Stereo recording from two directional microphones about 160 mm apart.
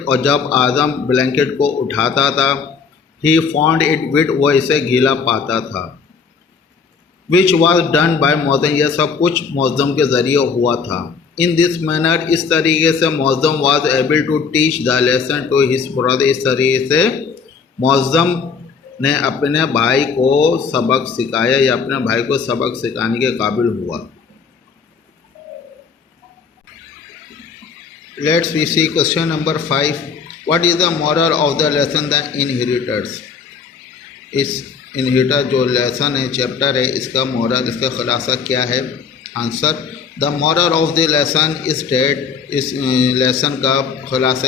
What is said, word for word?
और जब आदम ब्लैंकेट को उठाता था, he found it wet, वो इसे गीला पाता था। which was done by Mauzam, यह सब कुछ मौज़म के ज़रिए हुआ था। in this manner, इस तरीके से Mauzam was able to teach the lesson to his brother, इस तरीके से मौज़म ने अपने भाई को सबक सिखाया या अपने भाई को सबक सिखाने के काबिल हुआ। Let's we C question number five. What is the moral of the lesson the inheritors. इस इनहेरिटर जो लेसन है, चैप्टर है, इसका मॉरल, इसका खुलासा क्या है? Answer, the moral of the lesson is date, इस लेसन का खुलासा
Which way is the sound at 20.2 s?
35° left (ahead or behind).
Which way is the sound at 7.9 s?
10° left (ahead or behind).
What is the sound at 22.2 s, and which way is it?
A man's voice, 5° left (ahead or behind).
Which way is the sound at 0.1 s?
10° left (ahead or behind).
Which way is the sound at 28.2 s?
15° left (ahead or behind).